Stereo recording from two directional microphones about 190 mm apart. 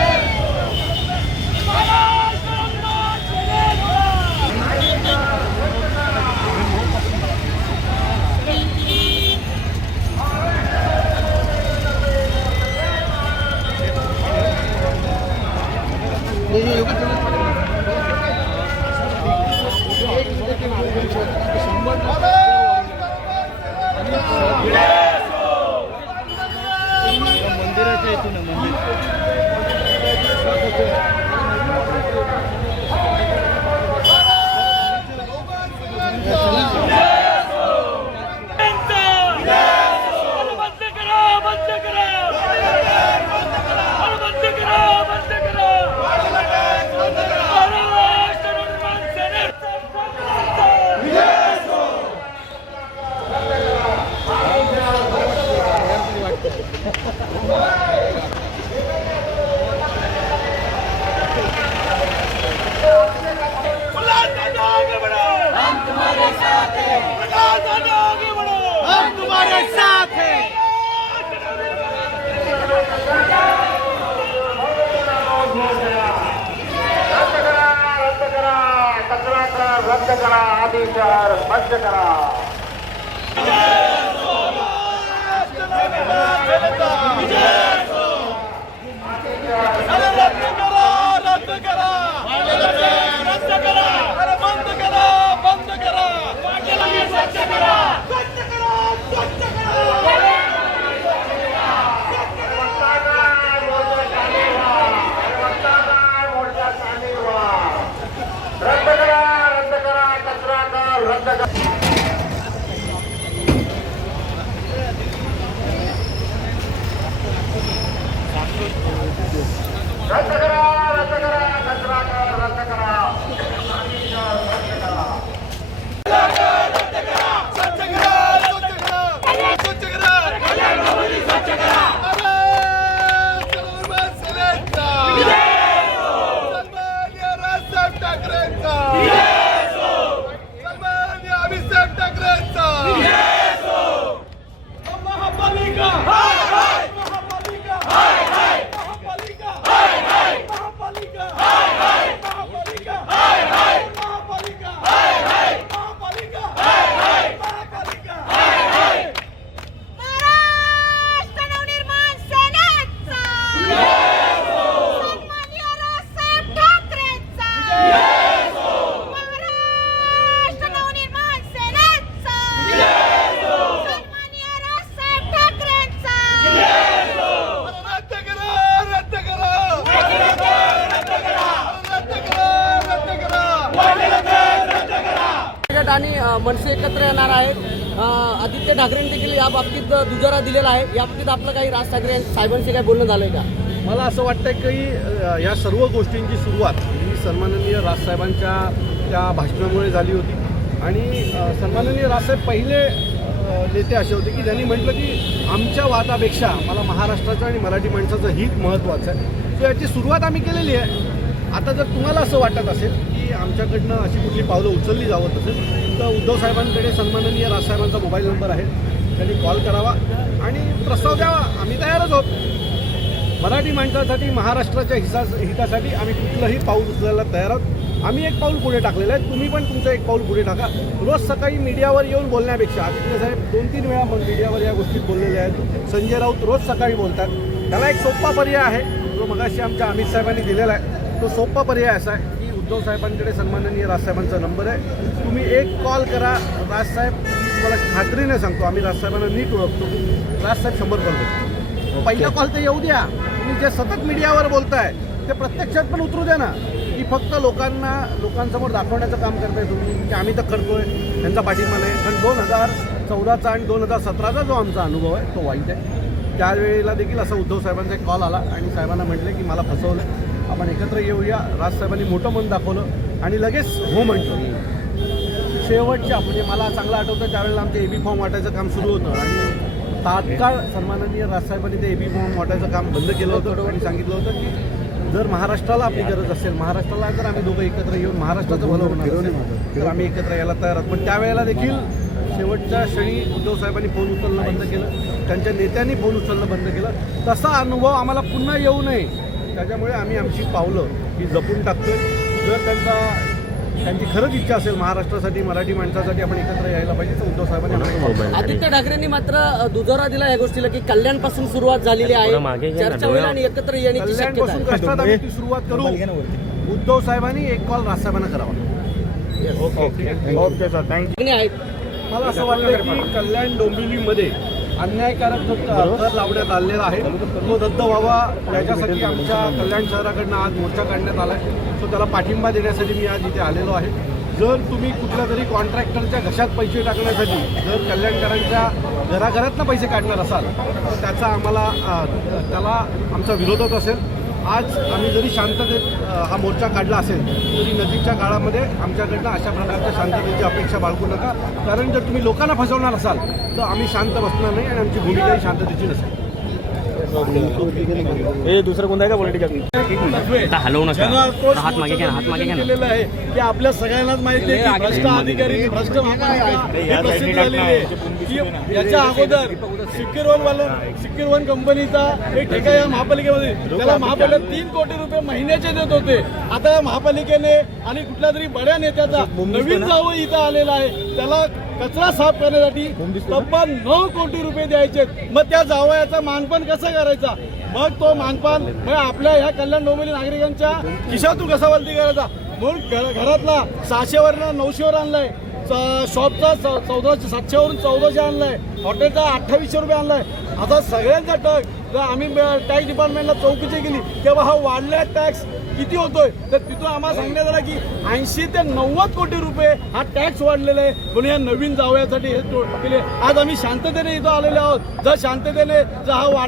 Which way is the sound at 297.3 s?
5° right (ahead or behind).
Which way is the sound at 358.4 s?
25° left (ahead or behind).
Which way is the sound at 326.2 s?
10° right (ahead or behind).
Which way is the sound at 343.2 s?
10° right (ahead or behind).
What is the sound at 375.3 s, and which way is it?
Speech, 5° right (ahead or behind).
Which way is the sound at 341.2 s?
5° right (ahead or behind).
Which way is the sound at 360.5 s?
5° left (ahead or behind).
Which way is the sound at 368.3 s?
10° right (ahead or behind).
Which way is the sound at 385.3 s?
Centre (ahead or behind).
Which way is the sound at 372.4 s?
5° right (ahead or behind).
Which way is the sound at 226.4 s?
Centre (ahead or behind).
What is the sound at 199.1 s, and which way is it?
Speech, 5° right (ahead or behind).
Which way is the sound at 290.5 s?
5° right (ahead or behind).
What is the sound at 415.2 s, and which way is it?
Speech, centre (ahead or behind).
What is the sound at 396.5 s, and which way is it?
Speech, 30° right (ahead or behind).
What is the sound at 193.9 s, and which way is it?
Speech, 5° right (ahead or behind).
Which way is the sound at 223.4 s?
10° right (ahead or behind).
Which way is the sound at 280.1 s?
10° right (ahead or behind).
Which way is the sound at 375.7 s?
30° right (ahead or behind).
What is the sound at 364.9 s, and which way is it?
Speech, 30° right (ahead or behind).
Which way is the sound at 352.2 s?
10° right (ahead or behind).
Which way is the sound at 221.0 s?
5° right (ahead or behind).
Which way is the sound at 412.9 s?
Centre (ahead or behind).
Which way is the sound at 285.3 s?
5° right (ahead or behind).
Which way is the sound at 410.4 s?
10° right (ahead or behind).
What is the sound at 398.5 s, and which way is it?
A man's voice, 10° right (ahead or behind).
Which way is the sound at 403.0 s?
15° right (ahead or behind).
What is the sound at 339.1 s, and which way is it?
Speech, 5° right (ahead or behind).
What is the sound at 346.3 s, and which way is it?
Speech, centre (ahead or behind).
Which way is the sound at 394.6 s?
25° right (ahead or behind).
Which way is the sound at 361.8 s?
Centre (ahead or behind).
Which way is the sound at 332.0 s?
5° right (ahead or behind).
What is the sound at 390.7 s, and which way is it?
Speech, 5° right (ahead or behind).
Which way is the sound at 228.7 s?
5° right (ahead or behind).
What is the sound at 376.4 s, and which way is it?
Speech, 5° right (ahead or behind).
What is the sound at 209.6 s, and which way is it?
Speech, 5° right (ahead or behind).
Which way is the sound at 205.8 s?
5° right (ahead or behind).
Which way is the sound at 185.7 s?
25° right (ahead or behind).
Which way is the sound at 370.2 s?
25° right (ahead or behind).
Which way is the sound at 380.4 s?
5° right (ahead or behind).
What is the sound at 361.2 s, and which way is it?
Speech, 10° right (ahead or behind).